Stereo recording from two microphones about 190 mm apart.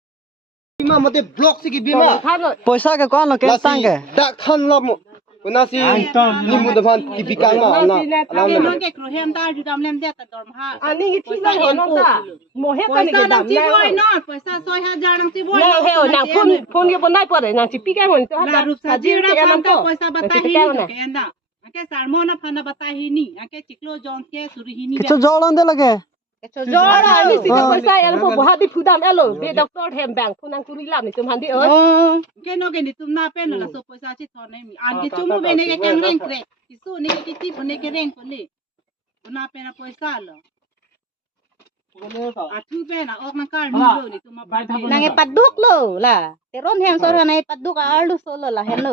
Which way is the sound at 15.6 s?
10° left (ahead or behind).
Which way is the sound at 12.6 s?
10° left (ahead or behind).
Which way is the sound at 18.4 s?
25° left (ahead or behind).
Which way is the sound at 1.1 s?
50° left (ahead or behind).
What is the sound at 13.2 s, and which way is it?
A man's voice, 30° left (ahead or behind).